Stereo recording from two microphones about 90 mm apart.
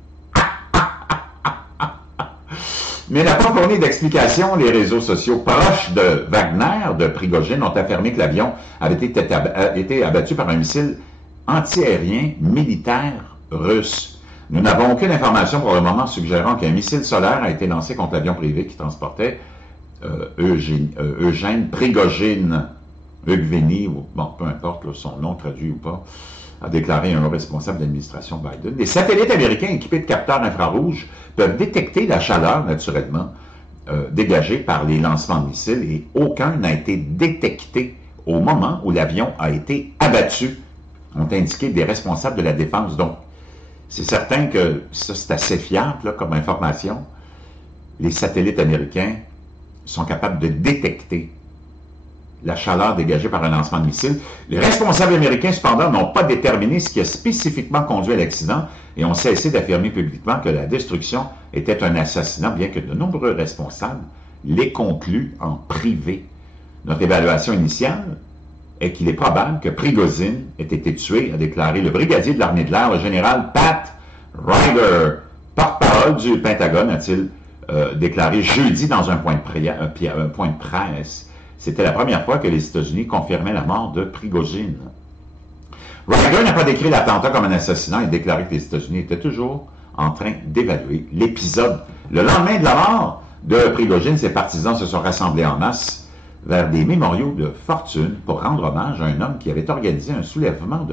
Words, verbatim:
Mais n'a pas fourni d'explication. Les réseaux sociaux proches de Wagner, de Prigojine, ont affirmé que l'avion avait été, ab été abattu par un missile antiaérien militaire russe. Nous n'avons aucune information pour le moment suggérant qu'un missile solaire a été lancé contre l'avion privé qui transportait euh, Eugène, euh, Eugène Prigojine, Eugénie, ou bon, peu importe là, son nom traduit ou pas, a déclaré un responsable de l'administration Biden. Les satellites américains équipés de capteurs infrarouges peuvent détecter la chaleur, naturellement, euh, dégagée par les lancements de missiles, et aucun n'a été détecté au moment où l'avion a été abattu, ont indiqué des responsables de la défense. Donc, c'est certain que ça, c'est assez fiable là, comme information. Les satellites américains sont capables de détecter la chaleur dégagée par un lancement de missile. Les responsables américains, cependant, n'ont pas déterminé ce qui a spécifiquement conduit à l'accident et ont cessé d'affirmer publiquement que la destruction était un assassinat, bien que de nombreux responsables l'aient conclu en privé. Notre évaluation initiale est qu'il est probable que Prigojine ait été tué, a déclaré le brigadier de l'armée de l'air, le général Pat Ryder. Porte-parole du Pentagone, a-t-il euh, déclaré jeudi dans un point de, un point de presse. C'était la première fois que les États-Unis confirmaient la mort de Prigojine. Ryder n'a pas décrit l'attentat comme un assassinat et déclaré que les États-Unis étaient toujours en train d'évaluer l'épisode. Le lendemain de la mort de Prigojine, ses partisans se sont rassemblés en masse vers des mémoriaux de fortune pour rendre hommage à un homme qui avait organisé un soulèvement de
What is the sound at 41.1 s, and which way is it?
Speech, 15° left (ahead or behind).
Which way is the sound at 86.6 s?
15° left (ahead or behind).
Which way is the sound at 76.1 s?
15° left (ahead or behind).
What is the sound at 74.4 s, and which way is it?
Dog, 20° left (ahead or behind).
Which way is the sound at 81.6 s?
15° left (ahead or behind).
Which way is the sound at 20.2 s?
15° left (ahead or behind).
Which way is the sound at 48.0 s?
15° left (ahead or behind).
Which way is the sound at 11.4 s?
15° left (ahead or behind).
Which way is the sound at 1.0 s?
20° left (ahead or behind).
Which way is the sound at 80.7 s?
15° left (ahead or behind).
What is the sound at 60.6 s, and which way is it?
Speech, 15° left (ahead or behind).